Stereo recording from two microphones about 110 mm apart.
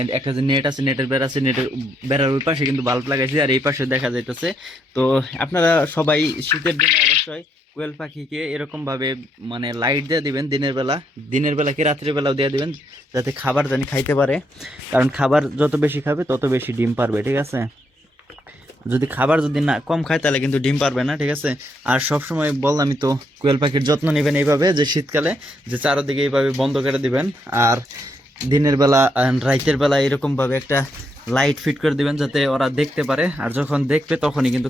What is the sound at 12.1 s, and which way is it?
Speech, 45° right (ahead or behind).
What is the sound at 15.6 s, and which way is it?
Speech, 15° right (ahead or behind).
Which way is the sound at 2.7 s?
30° right (ahead or behind).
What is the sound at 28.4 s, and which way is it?
Speech, 35° right (ahead or behind).